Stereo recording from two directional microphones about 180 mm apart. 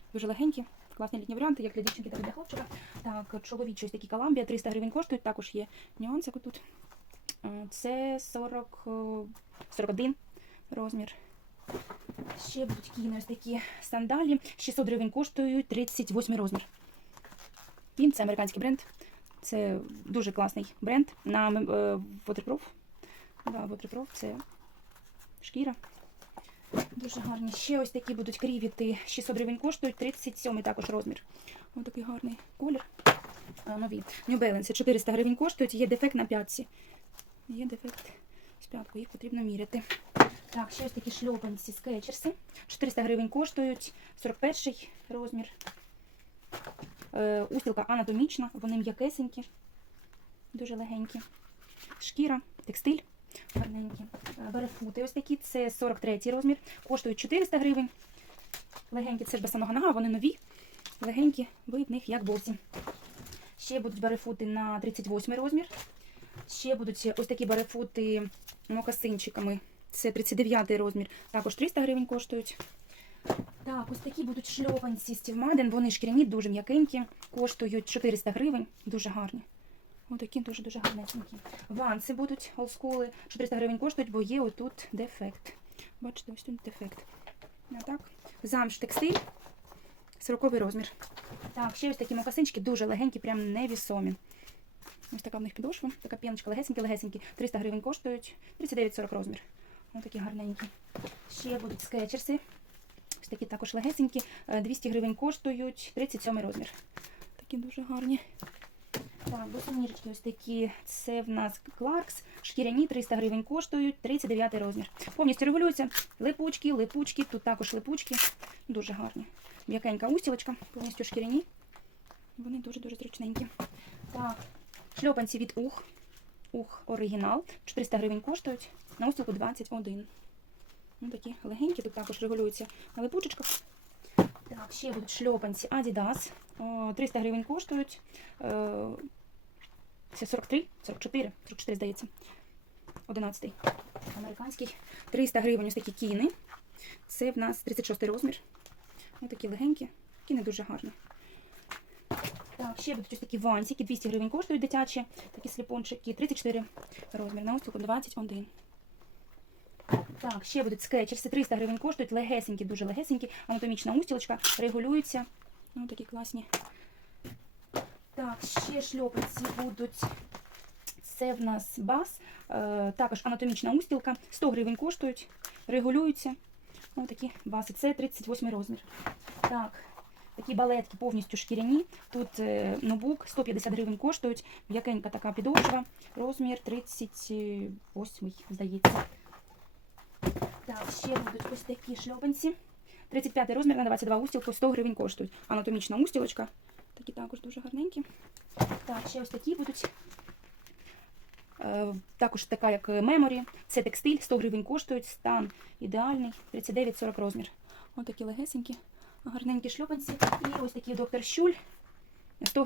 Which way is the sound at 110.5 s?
45° right (ahead or behind).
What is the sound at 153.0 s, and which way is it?
Speech, 45° right (ahead or behind).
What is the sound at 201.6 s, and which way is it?
Speech, 40° right (ahead or behind).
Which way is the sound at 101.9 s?
50° right (ahead or behind).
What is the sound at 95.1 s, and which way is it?
Speech, 45° right (ahead or behind).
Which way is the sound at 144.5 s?
60° right (ahead or behind).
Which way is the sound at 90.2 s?
55° right (ahead or behind).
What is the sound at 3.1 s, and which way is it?
Speech, 40° right (ahead or behind).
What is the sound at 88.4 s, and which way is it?
Speech, 55° right (ahead or behind).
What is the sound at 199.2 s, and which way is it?
Speech, 45° right (ahead or behind).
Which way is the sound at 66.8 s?
50° right (ahead or behind).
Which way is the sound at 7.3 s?
50° right (ahead or behind).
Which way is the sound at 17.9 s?
40° right (ahead or behind).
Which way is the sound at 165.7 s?
30° right (ahead or behind).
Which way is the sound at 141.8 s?
35° right (ahead or behind).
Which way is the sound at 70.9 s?
45° right (ahead or behind).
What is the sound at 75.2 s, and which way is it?
Speech, 55° right (ahead or behind).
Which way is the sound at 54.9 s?
50° right (ahead or behind).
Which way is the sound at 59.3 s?
45° right (ahead or behind).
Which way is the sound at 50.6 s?
40° right (ahead or behind).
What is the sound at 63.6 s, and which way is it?
Speech, 45° right (ahead or behind).